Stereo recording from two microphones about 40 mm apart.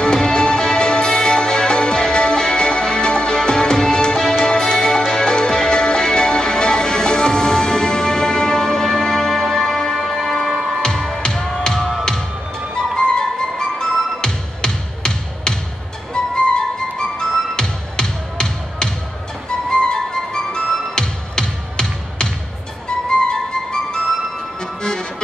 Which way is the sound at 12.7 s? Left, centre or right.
Centre.